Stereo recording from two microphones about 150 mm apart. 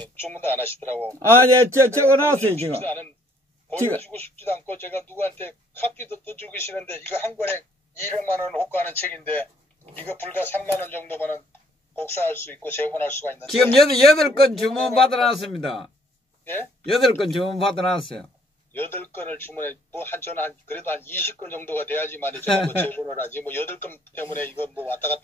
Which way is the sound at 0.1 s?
15° left (ahead or behind).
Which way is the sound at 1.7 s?
20° right (ahead or behind).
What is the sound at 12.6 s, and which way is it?
A man's voice, 15° left (ahead or behind).